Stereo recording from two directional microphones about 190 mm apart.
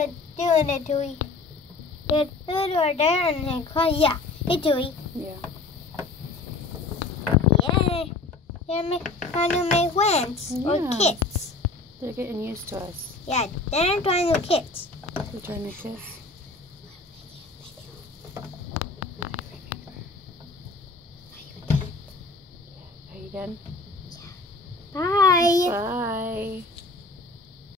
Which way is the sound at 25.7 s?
15° right (ahead or behind).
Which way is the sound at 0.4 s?
40° left (ahead or behind).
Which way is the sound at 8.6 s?
30° left (ahead or behind).